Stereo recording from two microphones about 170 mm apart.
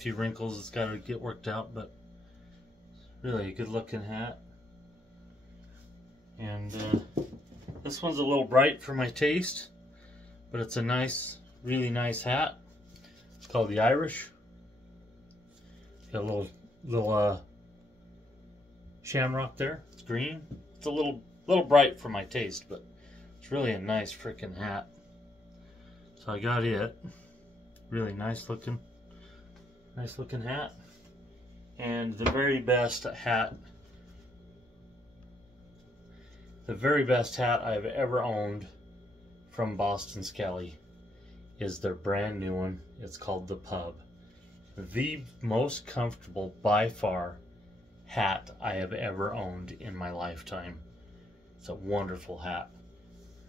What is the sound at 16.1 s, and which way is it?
Speech, 10° right (ahead or behind).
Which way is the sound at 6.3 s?
15° right (ahead or behind).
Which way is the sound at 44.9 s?
5° right (ahead or behind).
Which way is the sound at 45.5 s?
5° left (ahead or behind).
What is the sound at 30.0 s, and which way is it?
Speech, 10° right (ahead or behind).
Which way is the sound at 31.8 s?
15° right (ahead or behind).